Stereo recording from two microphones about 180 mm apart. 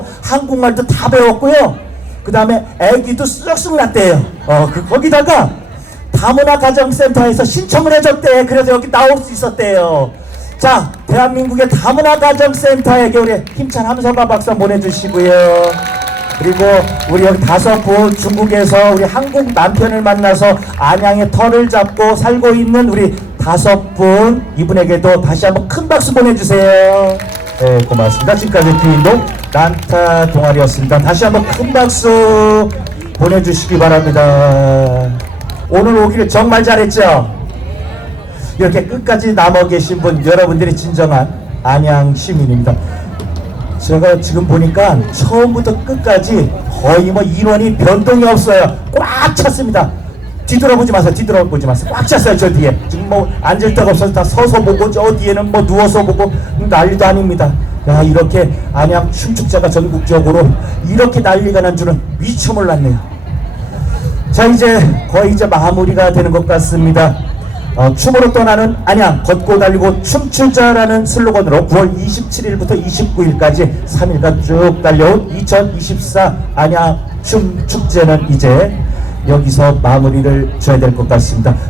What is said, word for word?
한국말도 다 배웠고요. 그 다음에 애기도 쑥쑥 났대요. 어, 그, 거기다가 다문화 가정센터에서 신청을 해줬대. 그래서 여기 나올 수 있었대요. 자, 대한민국의 다문화 가정센터에게 우리 힘찬 함성과 박수 보내주시고요. 그리고 우리 여기 다섯 분 중국에서 우리 한국 남편을 만나서 안양에 터를 잡고 살고 있는 우리 다섯 분, 이분에게도 다시 한번 큰 박수 보내주세요. 네, 고맙습니다. 지금까지 주인공 난타 동아리였습니다. 다시 한번 큰 박수 보내주시기 바랍니다. 오늘 오기를 정말 잘했죠? 이렇게 끝까지 남아 계신 분, 여러분들이 진정한 안양 시민입니다. 제가 지금 보니까 처음부터 끝까지 거의 뭐 인원이 변동이 없어요. 꽉 찼습니다. 뒤돌아보지 마세요. 뒤돌아보지 마세요. 꽉 찼어요. 저 뒤에. 지금 뭐 앉을 데가 없어서 다 서서 보고, 저 뒤에는 뭐 누워서 보고, 난리도 아닙니다. 야, 이렇게 안양 춤축제가 전국적으로 이렇게 난리가 난 줄은 미처 몰랐네요. 자, 이제 거의 이제 마무리가 되는 것 같습니다. 어, 춤으로 떠나는 안양, 걷고 달리고 춤추자라는 슬로건으로 구월 이십칠일부터 이십구일까지 삼 일간 쭉 달려온 이천이십사 안양 춤축제는 이제 여기서 마무리를 줘야 될 것 같습니다.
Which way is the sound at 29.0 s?
15° left (ahead or behind).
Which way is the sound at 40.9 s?
15° left (ahead or behind).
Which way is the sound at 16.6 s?
15° left (ahead or behind).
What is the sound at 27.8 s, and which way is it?
Speech, 40° right (ahead or behind).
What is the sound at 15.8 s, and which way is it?
Vehicle, 65° right (ahead or behind).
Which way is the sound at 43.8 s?
15° left (ahead or behind).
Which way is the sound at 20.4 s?
15° left (ahead or behind).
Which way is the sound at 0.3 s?
15° left (ahead or behind).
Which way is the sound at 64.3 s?
15° left (ahead or behind).